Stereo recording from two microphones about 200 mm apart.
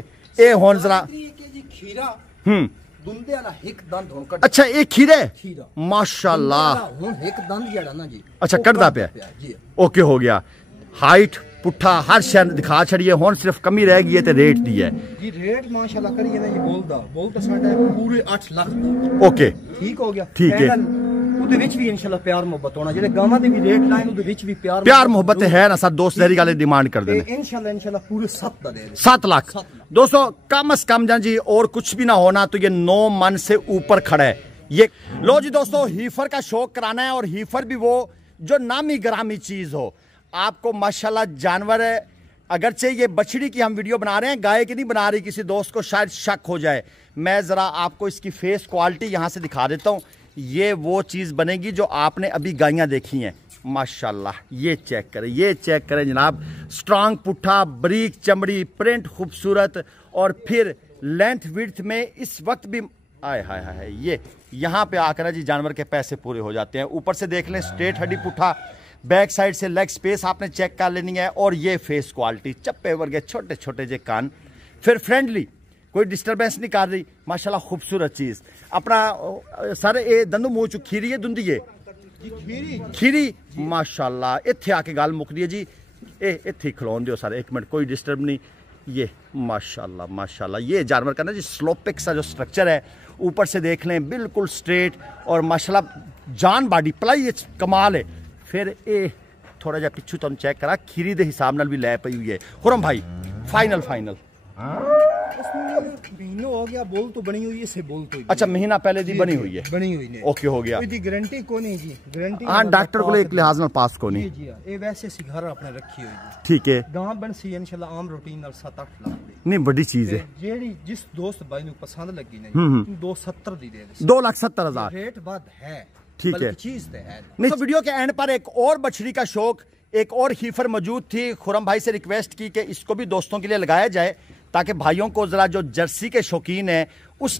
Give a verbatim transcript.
ए हौंसला खीरा हम्म दुंदे वाला एक दंद होन कट अच्छा ये खीरा खीरा माशाल्लाह हुन एक दंद जेड़ा ना जी अच्छा कटदा पिया जी ओके हो गया हाइट पुट्ठा हर शय दिखा छड़िए हुन सिर्फ कमी रह गई है ते रेट दी है जी रेट माशाल्लाह करिए ना ये बोलदा बोल तो साडा पूरे आठ लाख दा ओके ठीक हो गया ठीक है उदे विच भी इंशाल्लाह प्यार मोहब्बत होना जेडे गावां दे भी रेट लाइन उदे विच भी प्यार प्यार मोहब्बत है ना सर दोस्त जहरी गल डिमांड कर दे इंशाल्लाह इंशाल्लाह पूरे सात दा दे सात लाख दोस्तों कम से कम जान जी और कुछ भी ना होना तो ये नौ मन से ऊपर खड़ा है ये लो जी दोस्तों हीफर का शौक कराना है और हीफर भी वो जो नामी ग्रामी चीज हो आपको माशाल्लाह जानवर है अगरचे ये बछड़ी की हम वीडियो बना रहे हैं गाय की नहीं बना रही किसी दोस्त को शायद शक हो जाए मैं ज़रा आपको इसकी फेस क्वालिटी यहाँ से दिखा देता हूँ ये वो चीज़ बनेगी जो आपने अभी गायें देखी हैं माशाल्लाह ये चेक करें ये चेक करें जनाब स्ट्रांग पुट्ठा बरीक चमड़ी प्रिंट खूबसूरत और फिर लेंथ विड्थ में इस वक्त भी आए हाय हाय ये यहाँ पे आकर जी जानवर के पैसे पूरे हो जाते हैं ऊपर से देख लें स्ट्रेट हड्डी पुट्ठा बैक साइड से लेग स्पेस आपने चेक कर लेनी है और ये फेस क्वालिटी चप्पे वर्गे छोटे छोटे जे कान फिर फ्रेंडली कोई डिस्टर्बेंस नहीं कर रही माशाल्लाह खूबसूरत चीज अपना सर ये दंदू मुँह चु खीरी है दुंदी है खीरी माशाल्लाह इत्थे आके गल मुकदी है जी ए इत्थे खलोन दियो सर एक मिनट कोई डिस्टर्ब नहीं ये माशाल्लाह माशाल्लाह ये जानवर का ना जी स्लोपिक सा जो स्ट्रक्चर है ऊपर से देख लें बिल्कुल स्ट्रेट और माशाल्लाह जान बॉडी पलाई कमाल है फिर ए थोड़ा जा पिछू तुम चेक करा खीरी दे हिसाब नाल भी लै पई हुई है खुरम भाई फाइनल फाइनल महीना हो गया बोल तो बनी हुई है से बोल तो अच्छा महीना पहले दी बनी हुई है बनी हुई है ओके हो गया कोई गारंटी को नहीं जी गारंटी हां डॉक्टर को एक लिहाज नाल पास को नहीं जी ए वैसे सी घर अपने रखी हुई है ठीक है गांव बन सी इंशाल्लाह आम रूटीन नाल सात आठ लाख नहीं बड़ी चीज है जेडी जिस दोस्त भाई नु पसंद लगी नहीं दो सत्तर दी दे दो लाख सत्तर हजार रेट बाद है ठीक है चीज है नहीं तो वीडियो के एंड पर एक और बछड़ी का शौक एक और हीफर मौजूद थी खुरम भाई से रिक्वेस्ट की कि इसको भी दोस्तों के लिए लगाया जाए ताकि भाइयों को जरा जो जर्सी के शौकीन है उस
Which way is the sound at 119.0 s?
10° right (ahead or behind).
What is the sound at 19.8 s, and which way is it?
A man's voice, 15° left (ahead or behind).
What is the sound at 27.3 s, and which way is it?
A man's voice, 10° left (ahead or behind).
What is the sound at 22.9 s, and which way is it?
A man's voice, 10° left (ahead or behind).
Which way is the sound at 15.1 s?
55° left (ahead or behind).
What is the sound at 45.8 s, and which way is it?
A man's voice, centre (ahead or behind).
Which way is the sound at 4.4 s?
Centre (ahead or behind).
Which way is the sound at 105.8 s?
45° right (ahead or behind).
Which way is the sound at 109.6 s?
55° right (ahead or behind).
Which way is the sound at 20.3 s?
10° right (ahead or behind).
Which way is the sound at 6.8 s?
20° left (ahead or behind).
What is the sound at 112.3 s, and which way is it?
Speech, 10° right (ahead or behind).